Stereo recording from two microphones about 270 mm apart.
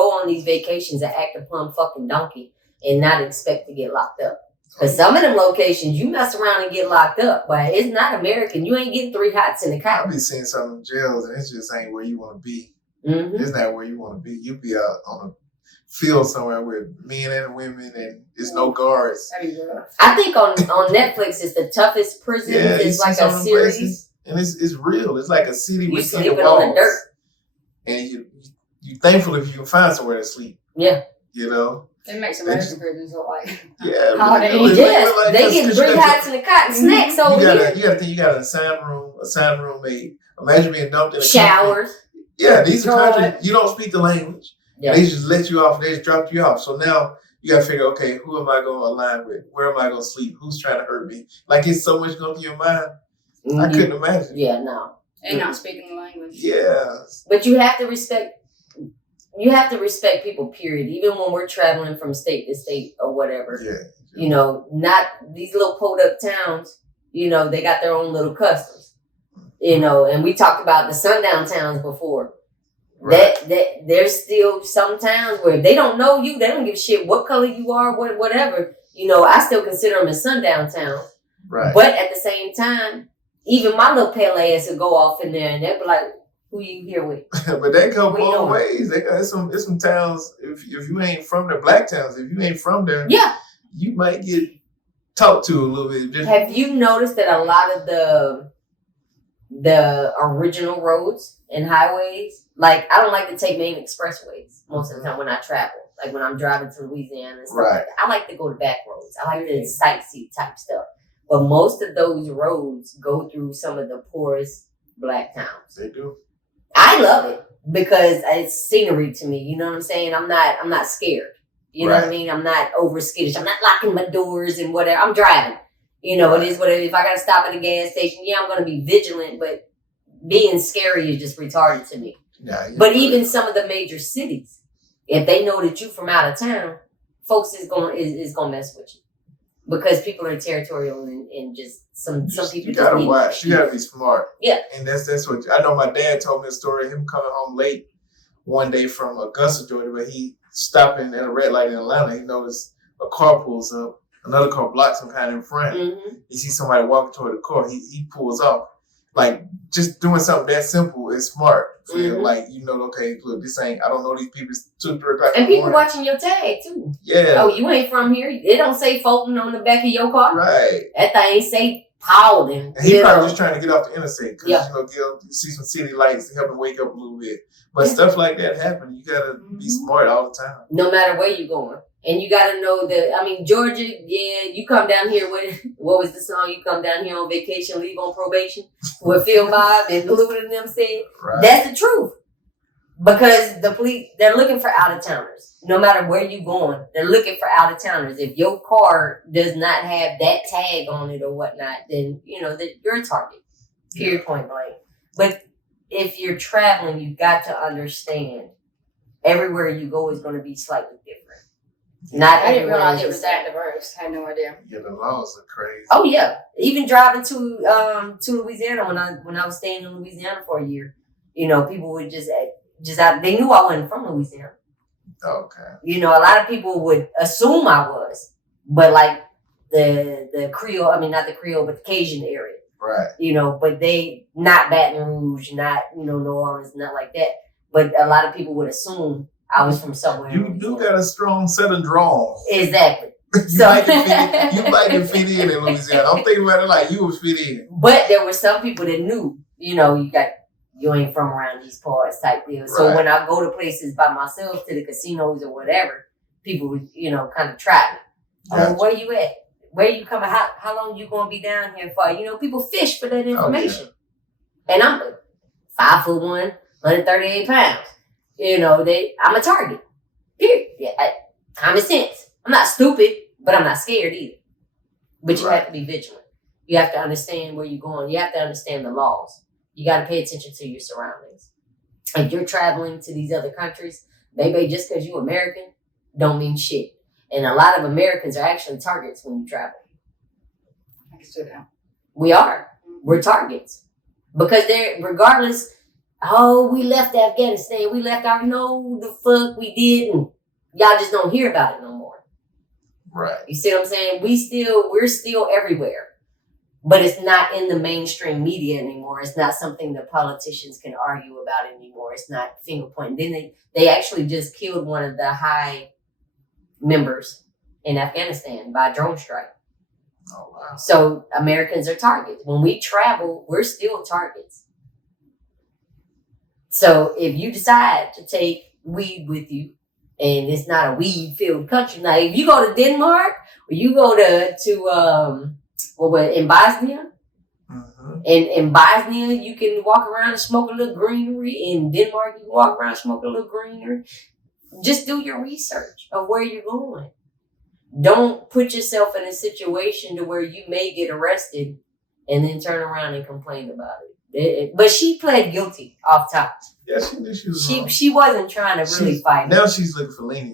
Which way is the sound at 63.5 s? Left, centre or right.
Centre.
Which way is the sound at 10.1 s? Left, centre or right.
Centre.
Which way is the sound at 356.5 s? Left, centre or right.
Centre.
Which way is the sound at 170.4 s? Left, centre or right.
Centre.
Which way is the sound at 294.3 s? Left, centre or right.
Centre.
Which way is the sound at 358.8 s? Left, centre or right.
Centre.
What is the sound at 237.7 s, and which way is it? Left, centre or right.
Speech, centre.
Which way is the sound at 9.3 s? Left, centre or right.
Centre.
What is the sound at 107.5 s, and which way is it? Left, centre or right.
Speech, centre.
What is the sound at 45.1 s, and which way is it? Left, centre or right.
Speech, centre.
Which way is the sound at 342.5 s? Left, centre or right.
Centre.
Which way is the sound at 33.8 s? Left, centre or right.
Centre.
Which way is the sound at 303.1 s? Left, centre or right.
Centre.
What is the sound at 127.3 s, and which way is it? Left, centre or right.
A woman's voice, centre.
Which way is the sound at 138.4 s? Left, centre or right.
Centre.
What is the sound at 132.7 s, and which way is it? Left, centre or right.
A woman's voice, centre.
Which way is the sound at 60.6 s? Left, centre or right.
Centre.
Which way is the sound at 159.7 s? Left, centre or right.
Centre.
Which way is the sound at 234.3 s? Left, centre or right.
Centre.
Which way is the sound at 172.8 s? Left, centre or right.
Centre.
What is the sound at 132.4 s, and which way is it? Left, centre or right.
A woman's voice, centre.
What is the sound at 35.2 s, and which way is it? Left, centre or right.
Speech, centre.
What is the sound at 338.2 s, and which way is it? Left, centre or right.
A woman's voice, centre.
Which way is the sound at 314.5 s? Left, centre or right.
Centre.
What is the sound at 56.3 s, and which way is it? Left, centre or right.
Speech, centre.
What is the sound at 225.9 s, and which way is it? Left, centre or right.
Speech, centre.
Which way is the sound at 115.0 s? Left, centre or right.
Centre.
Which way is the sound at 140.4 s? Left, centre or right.
Centre.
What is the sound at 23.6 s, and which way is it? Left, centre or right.
Speech, centre.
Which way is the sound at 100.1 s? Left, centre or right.
Centre.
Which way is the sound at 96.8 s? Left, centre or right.
Centre.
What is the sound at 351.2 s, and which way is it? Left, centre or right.
A woman's voice, centre.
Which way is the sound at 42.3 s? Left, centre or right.
Centre.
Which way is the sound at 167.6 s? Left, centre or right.
Centre.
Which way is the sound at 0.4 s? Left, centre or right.
Centre.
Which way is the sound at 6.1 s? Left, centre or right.
Centre.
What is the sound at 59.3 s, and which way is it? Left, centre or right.
A woman's voice, centre.